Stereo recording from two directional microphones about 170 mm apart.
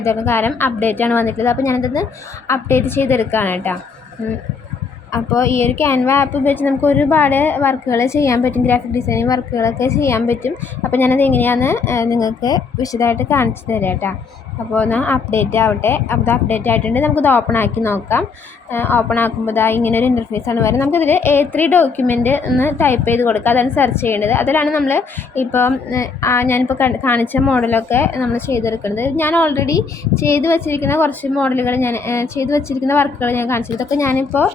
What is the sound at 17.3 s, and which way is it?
A woman's voice, 10° left (ahead or behind).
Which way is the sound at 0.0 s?
15° left (ahead or behind).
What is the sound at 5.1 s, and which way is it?
A woman's voice, 20° left (ahead or behind).